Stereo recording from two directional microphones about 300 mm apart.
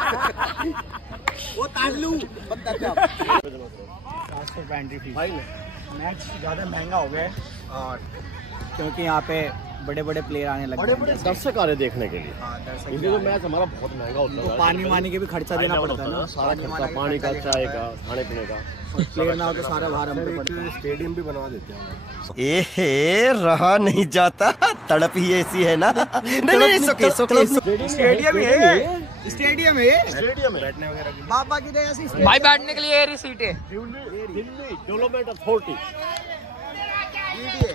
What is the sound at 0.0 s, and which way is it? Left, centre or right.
Snicker, centre.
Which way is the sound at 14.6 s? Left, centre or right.
Right.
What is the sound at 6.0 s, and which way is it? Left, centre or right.
Speech, centre.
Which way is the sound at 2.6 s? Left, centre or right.
Centre.